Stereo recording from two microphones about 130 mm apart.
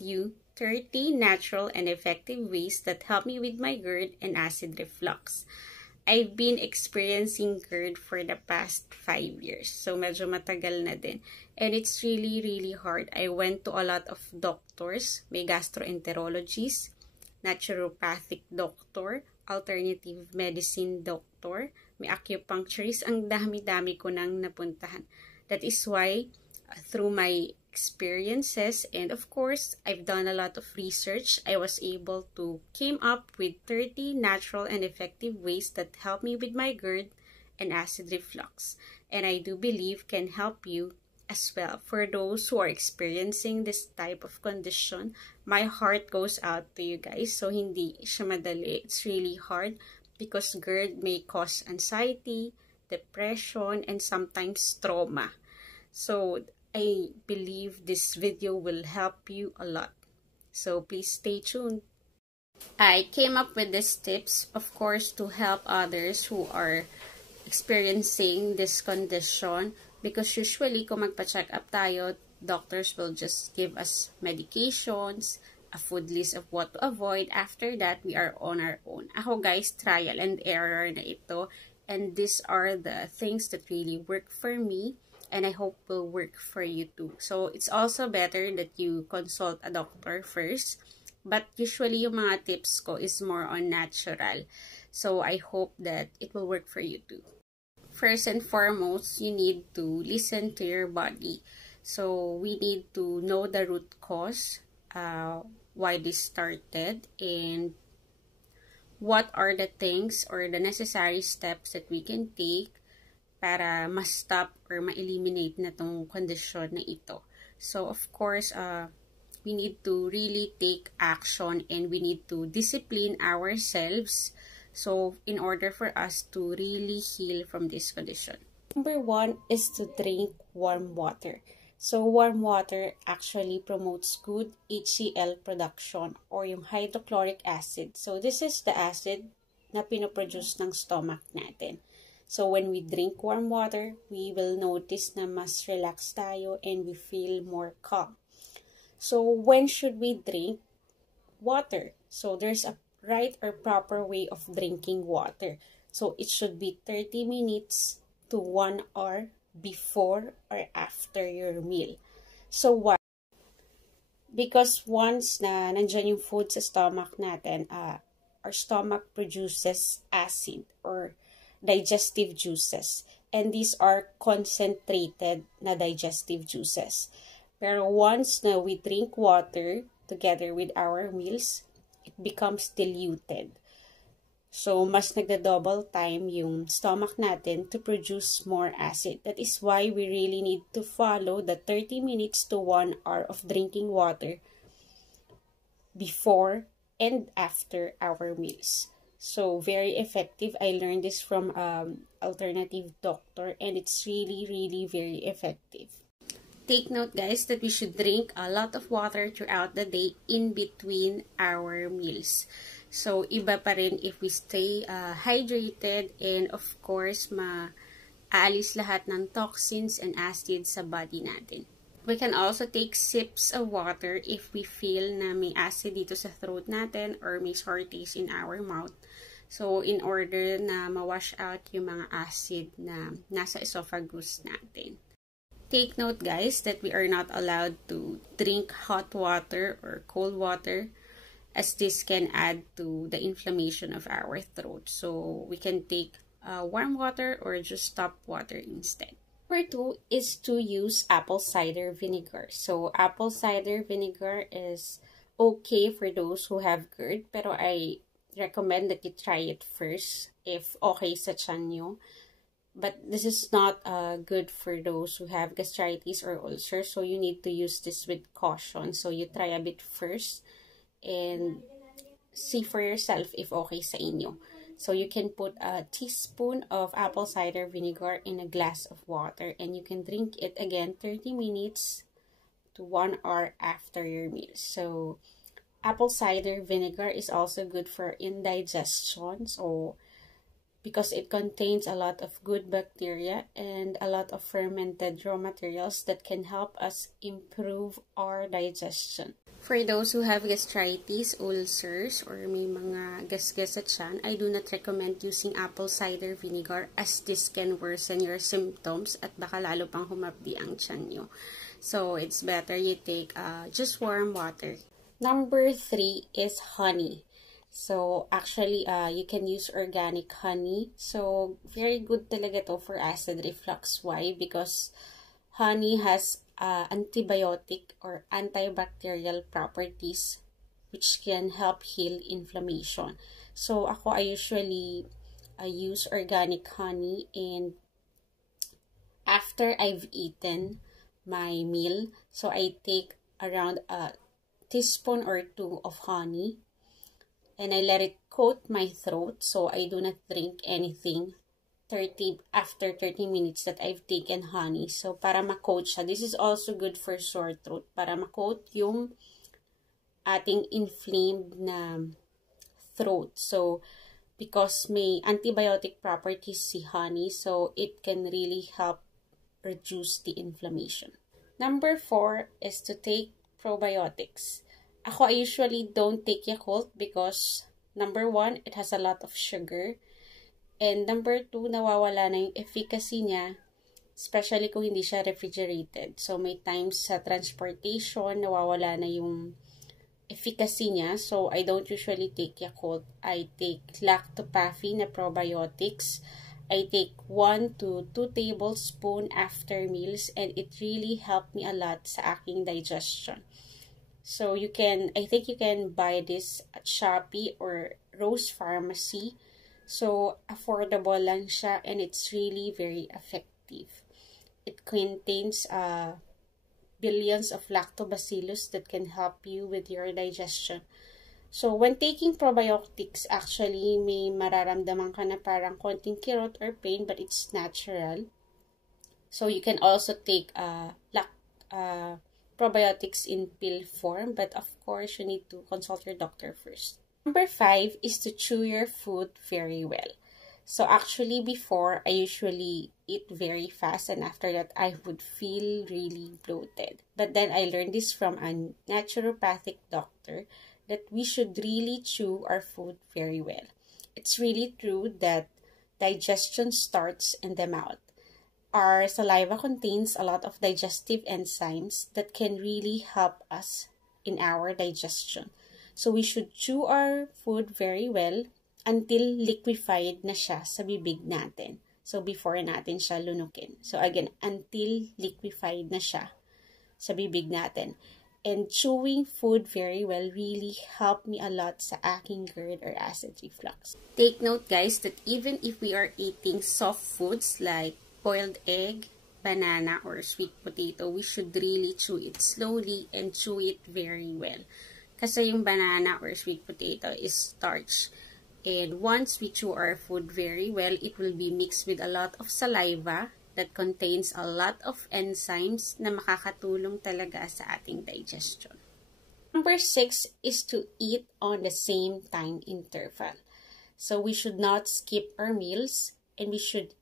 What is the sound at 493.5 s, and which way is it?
Speech, 25° right (ahead or behind).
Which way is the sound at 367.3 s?
35° left (ahead or behind).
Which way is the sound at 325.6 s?
40° right (ahead or behind).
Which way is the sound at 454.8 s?
35° right (ahead or behind).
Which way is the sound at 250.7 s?
40° right (ahead or behind).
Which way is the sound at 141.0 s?
40° right (ahead or behind).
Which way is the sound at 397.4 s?
40° right (ahead or behind).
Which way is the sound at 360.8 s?
45° right (ahead or behind).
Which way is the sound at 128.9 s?
40° right (ahead or behind).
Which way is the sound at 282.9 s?
40° right (ahead or behind).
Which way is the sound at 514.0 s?
40° right (ahead or behind).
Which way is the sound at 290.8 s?
45° right (ahead or behind).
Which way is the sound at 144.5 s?
45° right (ahead or behind).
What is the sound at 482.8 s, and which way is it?
Speech, 35° left (ahead or behind).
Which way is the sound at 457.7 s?
40° right (ahead or behind).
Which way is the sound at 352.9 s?
45° right (ahead or behind).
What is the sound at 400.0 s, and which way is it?
Speech, 40° right (ahead or behind).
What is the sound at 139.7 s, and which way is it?
Speech, 45° right (ahead or behind).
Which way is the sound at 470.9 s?
40° right (ahead or behind).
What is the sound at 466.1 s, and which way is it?
Speech, 40° right (ahead or behind).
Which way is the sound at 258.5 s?
30° right (ahead or behind).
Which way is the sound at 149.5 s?
45° right (ahead or behind).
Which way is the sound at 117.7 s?
25° right (ahead or behind).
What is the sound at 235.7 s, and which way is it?
Speech, 20° right (ahead or behind).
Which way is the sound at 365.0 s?
45° right (ahead or behind).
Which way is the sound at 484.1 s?
25° right (ahead or behind).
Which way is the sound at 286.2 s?
40° right (ahead or behind).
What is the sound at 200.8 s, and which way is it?
A woman's voice, 60° right (ahead or behind).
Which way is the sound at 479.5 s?
40° right (ahead or behind).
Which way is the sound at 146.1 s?
35° right (ahead or behind).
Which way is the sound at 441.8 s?
35° right (ahead or behind).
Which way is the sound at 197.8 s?
55° left (ahead or behind).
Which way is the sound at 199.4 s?
45° right (ahead or behind).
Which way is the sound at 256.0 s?
45° right (ahead or behind).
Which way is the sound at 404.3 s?
45° right (ahead or behind).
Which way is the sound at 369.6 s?
40° right (ahead or behind).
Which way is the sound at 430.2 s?
35° right (ahead or behind).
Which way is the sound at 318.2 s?
40° right (ahead or behind).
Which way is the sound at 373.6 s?
45° right (ahead or behind).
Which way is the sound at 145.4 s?
60° right (ahead or behind).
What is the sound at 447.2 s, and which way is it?
Speech, 40° right (ahead or behind).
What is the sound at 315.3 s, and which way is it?
Speech, 45° right (ahead or behind).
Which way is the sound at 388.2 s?
45° right (ahead or behind).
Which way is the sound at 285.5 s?
35° right (ahead or behind).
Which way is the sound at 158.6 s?
45° right (ahead or behind).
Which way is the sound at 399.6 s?
40° right (ahead or behind).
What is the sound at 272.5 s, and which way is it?
Speech, 40° right (ahead or behind).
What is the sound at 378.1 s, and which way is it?
Speech, 45° right (ahead or behind).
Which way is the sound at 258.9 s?
40° right (ahead or behind).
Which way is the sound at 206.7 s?
25° right (ahead or behind).